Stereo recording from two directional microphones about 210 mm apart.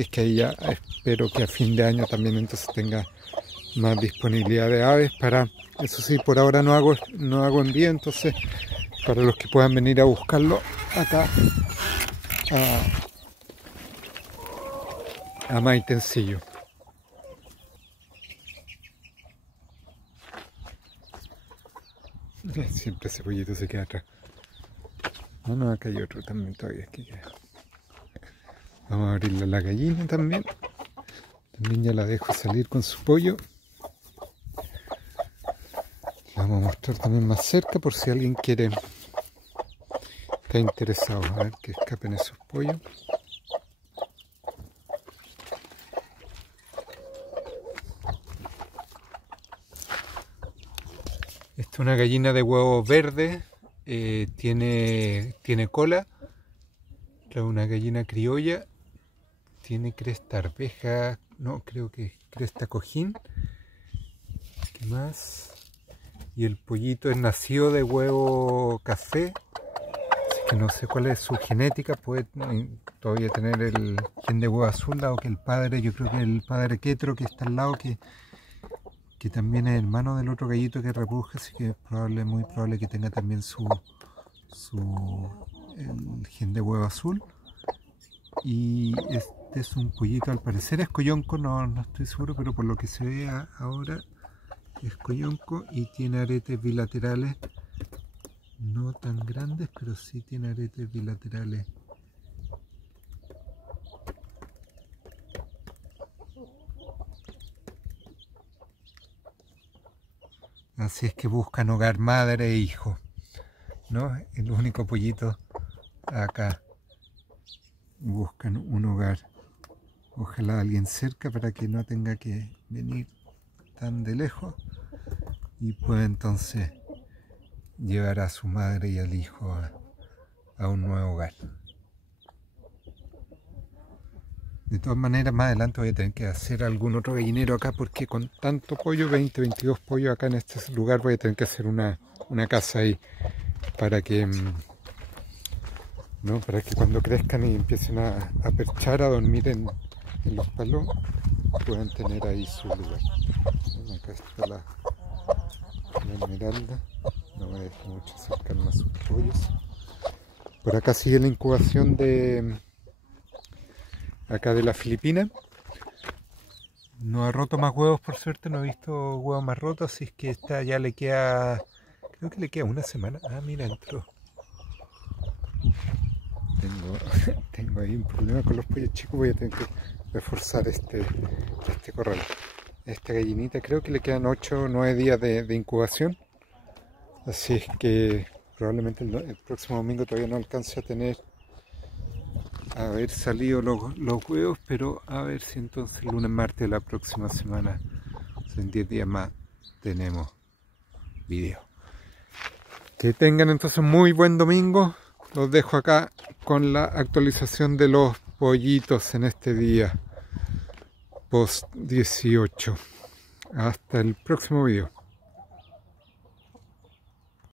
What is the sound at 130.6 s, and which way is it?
A man's voice, centre (ahead or behind).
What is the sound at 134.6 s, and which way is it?
A man's voice, centre (ahead or behind).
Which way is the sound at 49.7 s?
20° left (ahead or behind).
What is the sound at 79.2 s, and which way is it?
Speech, centre (ahead or behind).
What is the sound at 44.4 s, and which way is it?
Chicken, 40° left (ahead or behind).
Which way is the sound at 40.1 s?
10° left (ahead or behind).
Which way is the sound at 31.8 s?
20° left (ahead or behind).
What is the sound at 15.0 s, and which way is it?
Speech, 5° left (ahead or behind).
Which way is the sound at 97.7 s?
10° right (ahead or behind).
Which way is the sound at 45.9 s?
45° left (ahead or behind).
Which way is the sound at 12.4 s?
30° left (ahead or behind).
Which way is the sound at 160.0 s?
15° left (ahead or behind).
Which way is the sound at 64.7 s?
10° left (ahead or behind).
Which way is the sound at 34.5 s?
10° left (ahead or behind).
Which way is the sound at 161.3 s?
5° left (ahead or behind).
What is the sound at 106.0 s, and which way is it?
Chicken, 45° left (ahead or behind).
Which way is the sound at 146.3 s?
10° left (ahead or behind).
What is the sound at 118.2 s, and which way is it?
Speech, centre (ahead or behind).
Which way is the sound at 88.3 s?
5° right (ahead or behind).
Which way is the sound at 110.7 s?
Centre (ahead or behind).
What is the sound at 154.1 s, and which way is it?
Speech, centre (ahead or behind).